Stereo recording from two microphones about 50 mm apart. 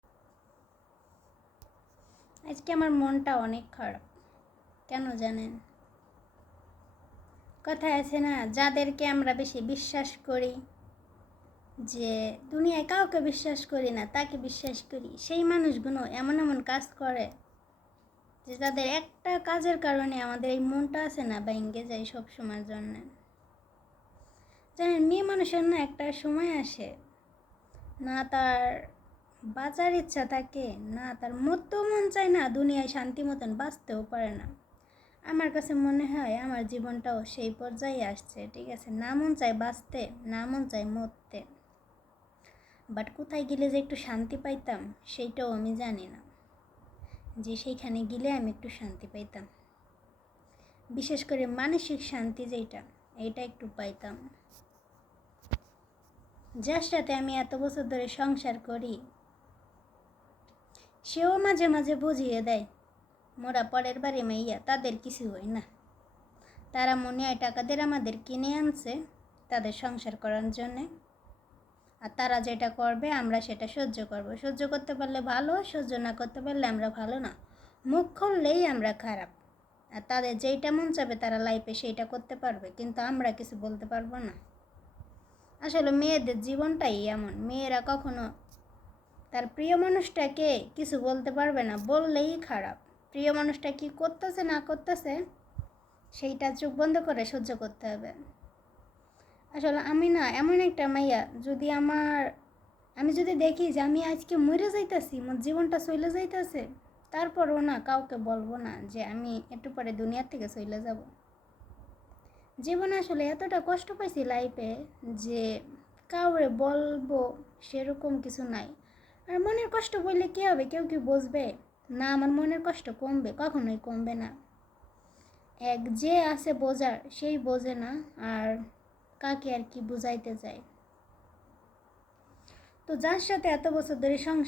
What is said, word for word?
আজকে আমার মনটা অনেক খারাপ, কেন জানেন? কথা আছে না, যাদেরকে আমরা বেশি বিশ্বাস করি, যে দুনিয়ায় কাউকে বিশ্বাস করি না তাকে বিশ্বাস করি, সেই মানুষগুলো এমন এমন কাজ করে যে তাদের একটা কাজের কারণে আমাদের এই মনটা আছে না ভেঙে যায় সব সময়ের জন্য। জানেন, মেয়ে মানুষের না একটা সময় আসে, না তার বাঁচার ইচ্ছা থাকে, না তার মতো মন চায় না, দুনিয়ায় শান্তি মতন বাঁচতেও পারে না। আমার কাছে মনে হয় আমার জীবনটাও সেই পর্যায়ে আসছে, ঠিক আছে? না মন চায় বাঁচতে, না মন চায় মরতে, বাট কোথায় গেলে যে একটু শান্তি পাইতাম সেইটাও আমি জানি না, যে সেইখানে গেলে আমি একটু শান্তি পাইতাম, বিশেষ করে মানসিক শান্তি যেটা, এইটা একটু পাইতাম। যার সাথে আমি এত বছর ধরে সংসার করি, সেও মাঝে মাঝে বুঝিয়ে দেয় মোরা পরের বারে মাইয়া, তাদের কিছু হয় না, তারা মনে হয় টাকাদের আমাদের কিনে আনছে তাদের সংসার করার জন্যে, আর তারা যেটা করবে আমরা সেটা সহ্য করব। সহ্য করতে পারলে ভালো, সহ্য না করতে পারলে আমরা ভালো না, মুখ খুললেই আমরা খারাপ। আর তাদের যেইটা মন চাবে তারা লাইফে সেইটা করতে পারবে, কিন্তু আমরা কিছু বলতে পারবো না। আসলে মেয়েদের জীবনটাই এমন, মেয়েরা কখনো তার প্রিয় মানুষটাকে কিছু বলতে পারবে না, বললেই খারাপ। প্রিয় মানুষটা কি করতেছে না করতেছে সেইটা চোখ বন্ধ করে সহ্য করতে হবে। আসলে আমি না এমন একটা মাইয়া, যদি আমার আমি যদি দেখি যে আমি আজকে মরে যাইতেছি, মোর জীবনটা চলে যাইতেছে, তারপরও না কাউকে বলবো না যে আমি একটু পরে দুনিয়ার থেকে চলে যাব। জীবনে আসলে এতটা কষ্ট পাইছি লাইফে যে কাউরে বলবো সেরকম কিছু নাই। আর মনের কষ্ট বললে কী হবে, কেউ কি বুঝবে না? আমার মনের কষ্ট কমবে? কখনোই কমবে না। এক যে আছে বোঝার সেই বোঝে না, আর কাকে আর কি বুঝাইতে যায়। তো যার সাথে এত বছর ধরে সংসার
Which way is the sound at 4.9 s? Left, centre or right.
Left.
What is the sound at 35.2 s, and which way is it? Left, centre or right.
A woman's voice, left.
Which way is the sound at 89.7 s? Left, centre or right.
Left.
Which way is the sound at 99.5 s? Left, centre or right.
Centre.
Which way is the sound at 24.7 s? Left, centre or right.
Centre.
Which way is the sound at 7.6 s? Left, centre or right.
Left.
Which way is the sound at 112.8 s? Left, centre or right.
Centre.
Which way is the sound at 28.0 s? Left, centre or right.
Left.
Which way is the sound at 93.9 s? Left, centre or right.
Centre.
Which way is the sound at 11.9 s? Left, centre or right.
Left.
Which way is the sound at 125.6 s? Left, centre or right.
Centre.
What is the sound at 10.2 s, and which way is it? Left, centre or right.
A woman's voice, left.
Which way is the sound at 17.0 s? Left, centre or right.
Centre.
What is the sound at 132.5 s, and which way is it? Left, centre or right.
A woman's voice, left.